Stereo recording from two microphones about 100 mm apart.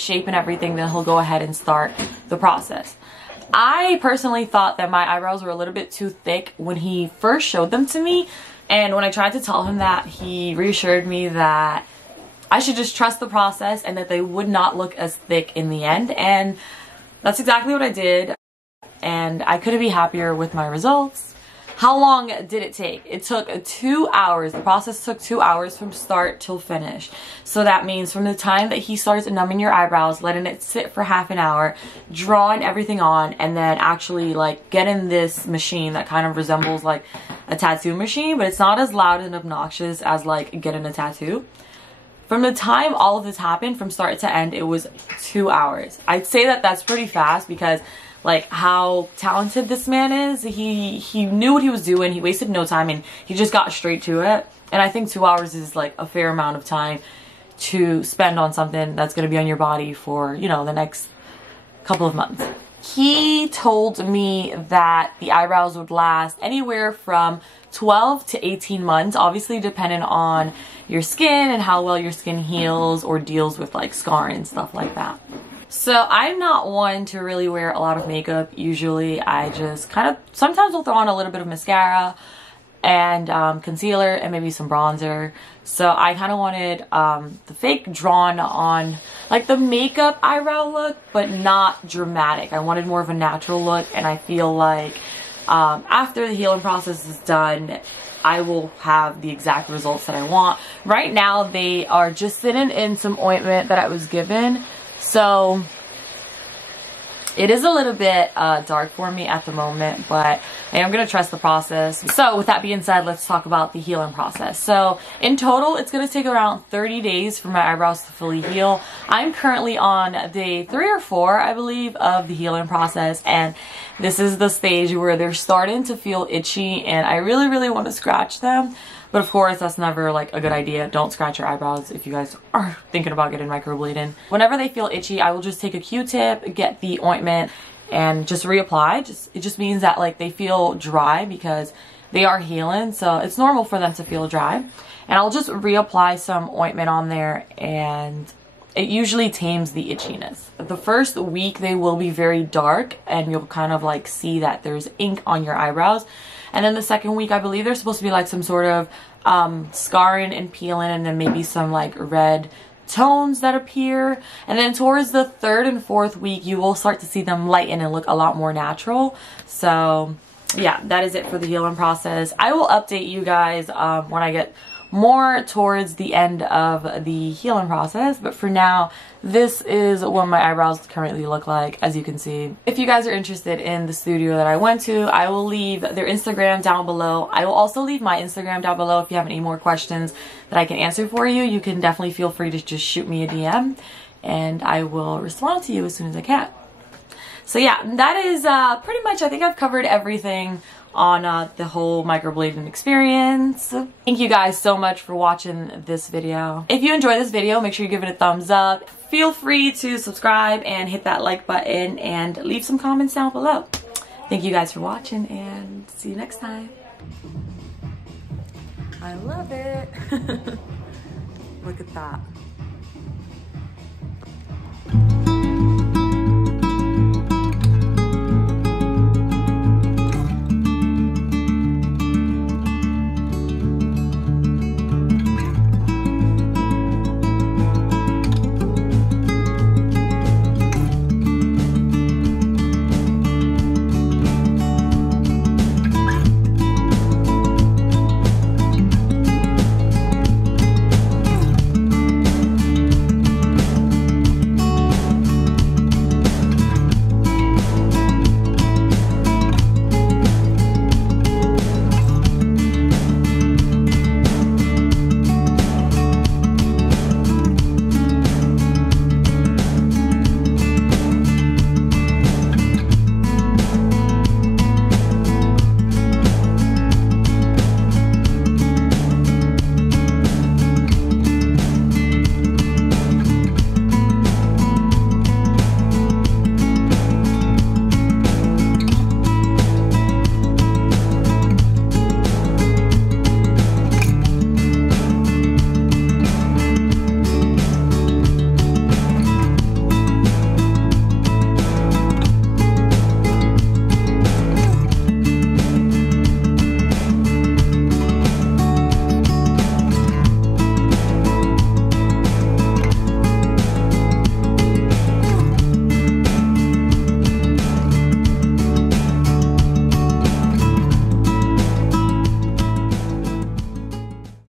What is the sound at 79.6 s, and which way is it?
Speech, 15° left (ahead or behind).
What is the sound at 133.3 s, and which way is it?
Speech, 10° right (ahead or behind).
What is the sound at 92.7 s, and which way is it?
A woman's voice, 5° left (ahead or behind).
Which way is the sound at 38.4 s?
Centre (ahead or behind).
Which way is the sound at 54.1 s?
15° left (ahead or behind).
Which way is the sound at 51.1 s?
15° right (ahead or behind).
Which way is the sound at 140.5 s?
15° left (ahead or behind).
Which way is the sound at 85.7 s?
Centre (ahead or behind).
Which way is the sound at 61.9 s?
15° left (ahead or behind).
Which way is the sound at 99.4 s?
15° left (ahead or behind).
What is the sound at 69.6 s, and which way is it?
Speech, 15° left (ahead or behind).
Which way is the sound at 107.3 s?
15° right (ahead or behind).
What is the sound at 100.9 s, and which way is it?
A woman's voice, 5° right (ahead or behind).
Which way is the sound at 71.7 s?
15° left (ahead or behind).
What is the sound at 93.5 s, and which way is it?
Speech, 15° left (ahead or behind).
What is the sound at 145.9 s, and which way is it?
Speech, centre (ahead or behind).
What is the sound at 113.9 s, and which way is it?
Speech, 15° left (ahead or behind).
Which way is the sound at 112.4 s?
5° right (ahead or behind).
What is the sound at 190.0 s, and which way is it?
A woman's voice, 5° right (ahead or behind).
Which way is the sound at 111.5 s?
15° left (ahead or behind).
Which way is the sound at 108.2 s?
15° left (ahead or behind).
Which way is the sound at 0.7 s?
15° left (ahead or behind).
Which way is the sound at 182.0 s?
15° right (ahead or behind).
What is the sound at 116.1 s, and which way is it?
Speech, 5° right (ahead or behind).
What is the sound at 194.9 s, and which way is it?
Speech, 5° left (ahead or behind).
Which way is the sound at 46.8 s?
15° left (ahead or behind).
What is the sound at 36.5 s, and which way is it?
Speech, 20° left (ahead or behind).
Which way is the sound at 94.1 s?
10° right (ahead or behind).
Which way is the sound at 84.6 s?
10° left (ahead or behind).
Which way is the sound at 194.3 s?
5° right (ahead or behind).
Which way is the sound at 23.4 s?
5° right (ahead or behind).